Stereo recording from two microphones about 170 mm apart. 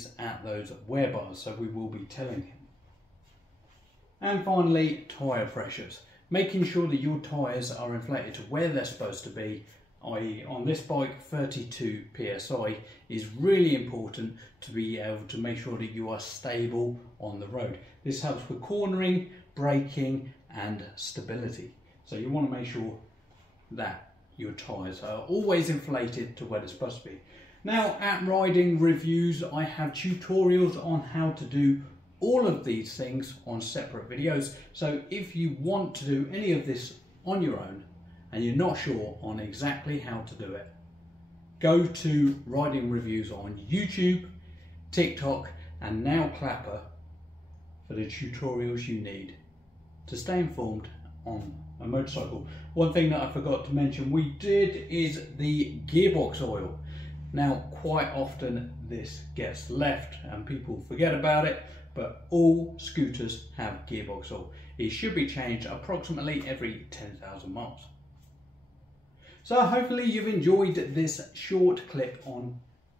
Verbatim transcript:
at those wear bars, so we will be telling him. And finally, tyre pressures. Making sure that your tyres are inflated to where they're supposed to be, that is on this bike thirty-two P S I, is really important to be able to make sure that you are stable on the road. This helps with cornering, braking and stability. So you want to make sure that your tyres are always inflated to where they're supposed to be. Now at Riding Reviews, I have tutorials on how to do all of these things on separate videos. So if you want to do any of this on your own and you're not sure on exactly how to do it, go to Riding Reviews on YouTube, TikTok and now Clapper for the tutorials you need to stay informed on a motorcycle. One thing that I forgot to mention we did is the gearbox oil. Now quite often this gets left and people forget about it, but all scooters have gearbox oil. It should be changed approximately every ten thousand miles. So hopefully you've enjoyed this short clip on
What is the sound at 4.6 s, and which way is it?
Speech, 20° left (ahead or behind).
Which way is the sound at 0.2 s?
20° left (ahead or behind).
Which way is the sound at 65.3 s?
20° left (ahead or behind).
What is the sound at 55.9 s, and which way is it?
Speech, 20° left (ahead or behind).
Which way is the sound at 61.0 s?
20° left (ahead or behind).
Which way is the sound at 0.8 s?
15° left (ahead or behind).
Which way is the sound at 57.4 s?
20° left (ahead or behind).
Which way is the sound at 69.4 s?
20° left (ahead or behind).